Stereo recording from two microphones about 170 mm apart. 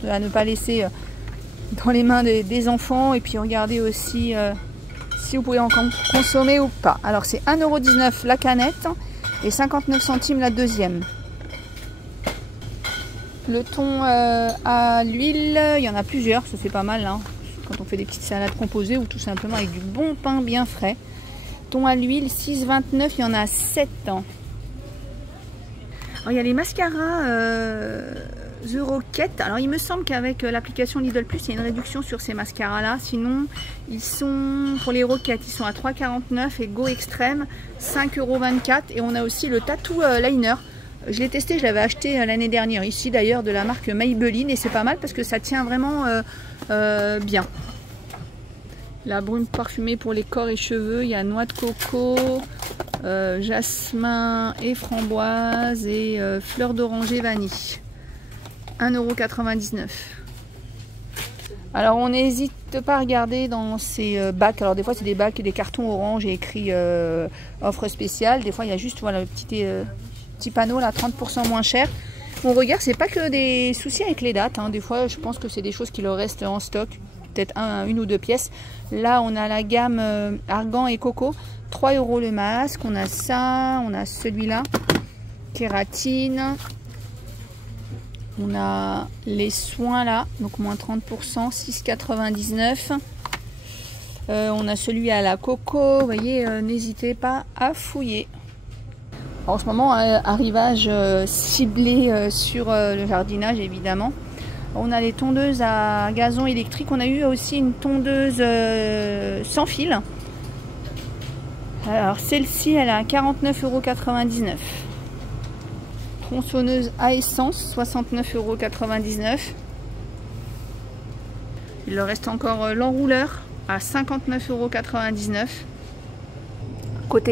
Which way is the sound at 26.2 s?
10° right (ahead or behind).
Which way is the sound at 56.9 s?
20° right (ahead or behind).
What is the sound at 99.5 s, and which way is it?
A woman's voice, 15° right (ahead or behind).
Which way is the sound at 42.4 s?
15° right (ahead or behind).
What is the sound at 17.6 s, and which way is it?
Speech, 20° right (ahead or behind).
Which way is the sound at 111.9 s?
5° right (ahead or behind).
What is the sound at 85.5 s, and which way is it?
Speech, 20° right (ahead or behind).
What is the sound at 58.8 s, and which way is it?
A woman's voice, 20° right (ahead or behind).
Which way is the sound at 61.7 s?
10° right (ahead or behind).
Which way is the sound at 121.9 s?
15° right (ahead or behind).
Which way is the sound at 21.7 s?
25° right (ahead or behind).